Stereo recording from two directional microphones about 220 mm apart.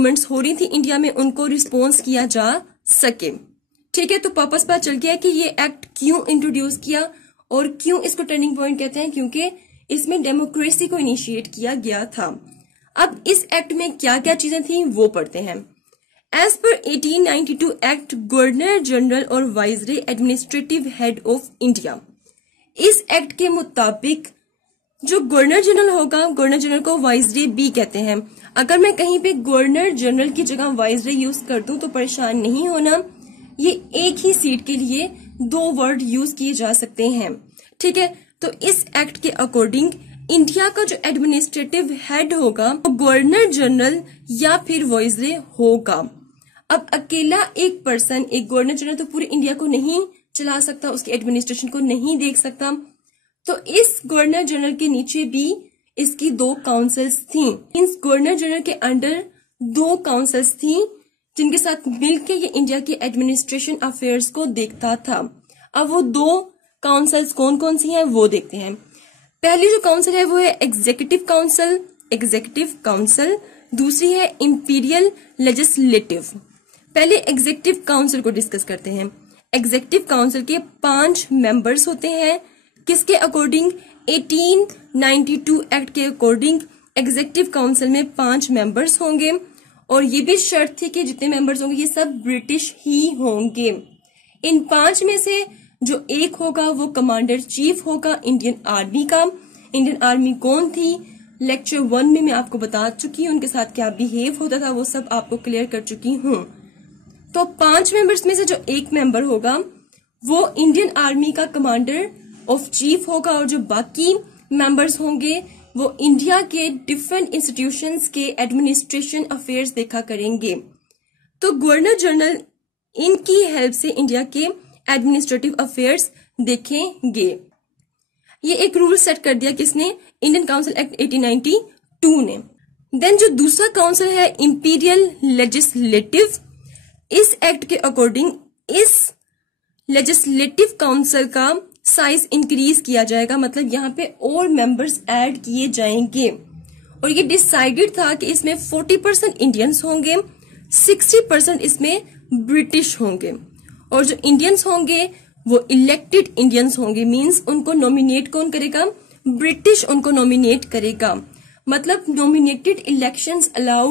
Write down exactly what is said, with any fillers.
Movements हो रही थी इंडिया में उनको रिस्पॉन्स किया जा सके। ठीक है, तो पर्पस पता चल गया कि ये एक्ट क्यों इंट्रोड्यूस किया और क्यों इसको टर्निंग पॉइंट कहते हैं, क्योंकि इसमें डेमोक्रेसी को इनिशिएट किया गया था। अब इस एक्ट में क्या क्या चीजें थी वो पढ़ते हैं। एज पर अठारह सौ बानवे एक्ट, गवर्नर जनरल और वाइसरे एडमिनिस्ट्रेटिव हेड ऑफ इंडिया। इस एक्ट के मुताबिक जो गवर्नर जनरल होगा, गवर्नर जनरल को वाइसरे भी कहते हैं। अगर मैं कहीं पे गवर्नर जनरल की जगह वाइसरे यूज कर दूं तो परेशान नहीं होना, ये एक ही सीट के लिए दो वर्ड यूज किए जा सकते हैं। ठीक है, तो इस एक्ट के अकॉर्डिंग इंडिया का जो एडमिनिस्ट्रेटिव हेड होगा वो गवर्नर जनरल या फिर वाइसरे होगा। अब अकेला एक पर्सन, एक गवर्नर जनरल तो पूरे इंडिया को नहीं चला सकता, उसकी एडमिनिस्ट्रेशन को नहीं देख सकता, तो इस गवर्नर जनरल के नीचे भी इसकी दो काउंसिल्स थी। इस गवर्नर जनरल के अंडर दो काउंसिल्स थी जिनके साथ मिलकर ये इंडिया के एडमिनिस्ट्रेशन अफेयर्स को देखता था। अब वो दो काउंसिल्स कौन कौन सी हैं वो देखते हैं। पहली जो काउंसिल है वो है एग्जीक्यूटिव काउंसिल, एग्जीक्यूटिव काउंसिल। दूसरी है इंपीरियल लेजिस्लेटिव। पहले एग्जीक्यूटिव काउंसिल को डिस्कस करते हैं। एग्जीक्यूटिव काउंसिल के पांच मेंबर्स होते हैं। किसके अकॉर्डिंग? अठारह सौ बानवे एक्ट के अकॉर्डिंग एग्जीक्यूटिव काउंसिल में पांच मेंबर्स होंगे और ये भी शर्त थी कि जितने मेंबर्स होंगे ये सब ब्रिटिश ही होंगे। इन पांच में से जो एक होगा वो कमांडर चीफ होगा इंडियन आर्मी का। इंडियन आर्मी कौन थी? लेक्चर वन में मैं आपको बता चुकी हूँ, उनके साथ क्या बिहेव होता था वो सब आपको क्लियर कर चुकी हूँ। तो पांच मेंबर्स में से जो एक मेंबर होगा वो इंडियन आर्मी का कमांडर ऑफ चीफ होगा और जो बाकी मेंबर्स होंगे वो इंडिया के डिफरेंट इंस्टीट्यूशंस के एडमिनिस्ट्रेशन अफेयर्स देखा करेंगे। तो गवर्नर जनरल इनकी हेल्प से इंडिया के एडमिनिस्ट्रेटिव अफेयर्स देखेंगे। ये एक रूल सेट कर दिया किसने? इंडियन काउंसिल एक्ट अठारह सौ बानवे ने। देन जो दूसरा काउंसिल है इंपीरियल लेजिस्लेटिव, इस एक्ट के अकॉर्डिंग इस लेजिस्लेटिव काउंसिल का साइज इंक्रीज किया जाएगा, मतलब यहाँ पे और मेंबर्स ऐड किए जाएंगे और ये डिसाइडेड था कि इसमें चालीस परसेंट इंडियंस होंगे, साठ परसेंट इसमें ब्रिटिश होंगे और जो इंडियंस होंगे वो इलेक्टेड इंडियंस होंगे। मींस उनको नॉमिनेट कौन करेगा? ब्रिटिश उनको नॉमिनेट करेगा। मतलब नॉमिनेटेड इलेक्शंस अलाउड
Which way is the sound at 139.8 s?
50° left (ahead or behind).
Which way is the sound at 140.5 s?
45° left (ahead or behind).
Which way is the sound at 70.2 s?
45° left (ahead or behind).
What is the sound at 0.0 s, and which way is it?
Speech, 50° left (ahead or behind).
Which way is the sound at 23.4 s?
35° left (ahead or behind).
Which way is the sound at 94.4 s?
35° left (ahead or behind).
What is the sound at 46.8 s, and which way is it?
A woman's voice, 35° left (ahead or behind).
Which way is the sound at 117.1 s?
35° left (ahead or behind).